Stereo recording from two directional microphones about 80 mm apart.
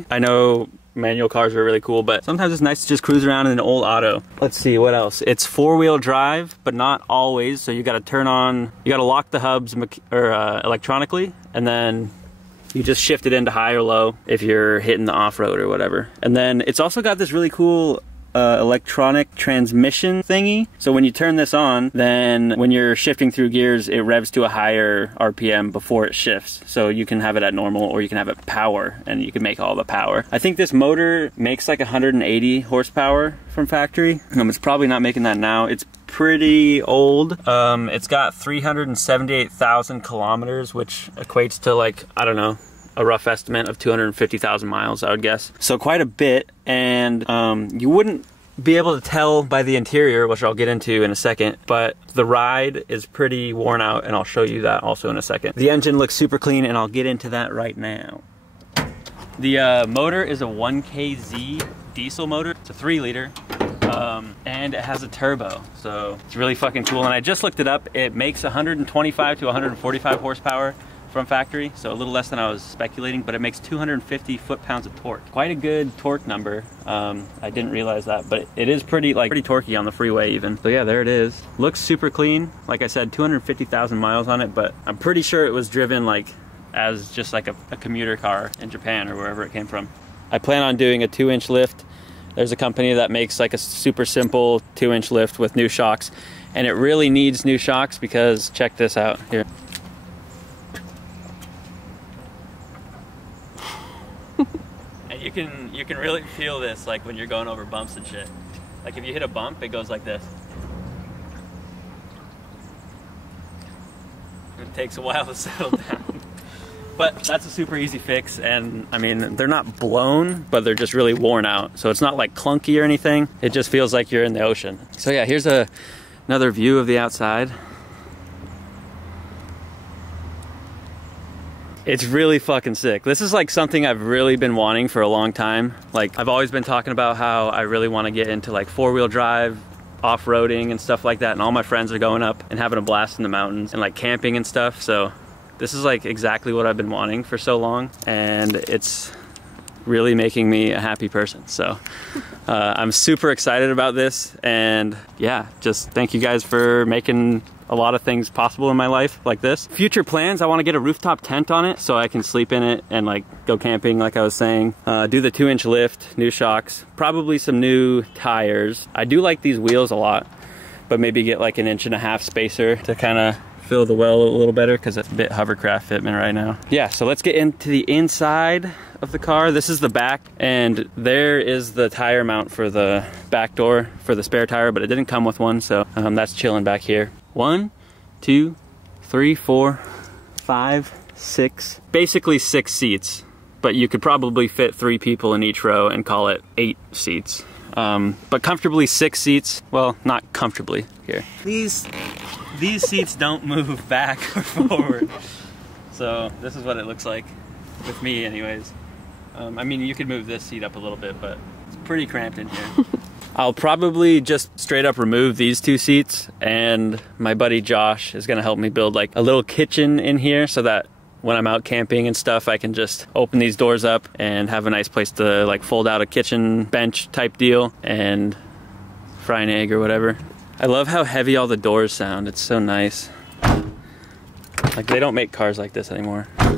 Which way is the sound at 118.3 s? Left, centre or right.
Right.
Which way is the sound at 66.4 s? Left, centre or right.
Centre.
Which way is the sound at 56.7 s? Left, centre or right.
Centre.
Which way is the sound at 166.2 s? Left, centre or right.
Right.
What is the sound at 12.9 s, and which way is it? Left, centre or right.
Speech, centre.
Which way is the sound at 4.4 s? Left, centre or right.
Left.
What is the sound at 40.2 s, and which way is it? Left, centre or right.
Speech, centre.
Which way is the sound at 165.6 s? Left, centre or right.
Centre.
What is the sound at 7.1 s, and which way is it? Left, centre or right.
Speech, left.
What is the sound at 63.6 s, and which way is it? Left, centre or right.
Speech, centre.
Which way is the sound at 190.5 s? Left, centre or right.
Left.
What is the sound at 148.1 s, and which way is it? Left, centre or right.
Speech, left.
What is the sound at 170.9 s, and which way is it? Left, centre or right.
Speech, right.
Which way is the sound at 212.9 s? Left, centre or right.
Centre.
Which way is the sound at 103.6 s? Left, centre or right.
Centre.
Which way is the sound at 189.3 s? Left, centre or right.
Right.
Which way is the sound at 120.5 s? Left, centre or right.
Centre.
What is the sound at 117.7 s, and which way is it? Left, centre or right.
Speech, right.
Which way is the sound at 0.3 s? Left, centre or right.
Centre.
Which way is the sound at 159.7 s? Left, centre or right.
Centre.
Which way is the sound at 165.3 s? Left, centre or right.
Centre.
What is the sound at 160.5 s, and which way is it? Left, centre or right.
Speech, centre.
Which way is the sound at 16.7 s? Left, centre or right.
Right.